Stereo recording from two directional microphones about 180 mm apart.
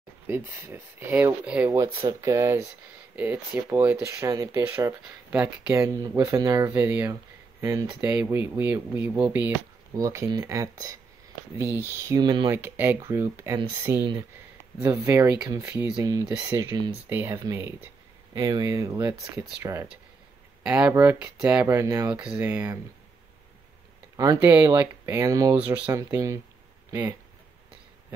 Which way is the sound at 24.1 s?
20° right (ahead or behind).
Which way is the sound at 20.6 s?
5° right (ahead or behind).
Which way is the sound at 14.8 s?
15° right (ahead or behind).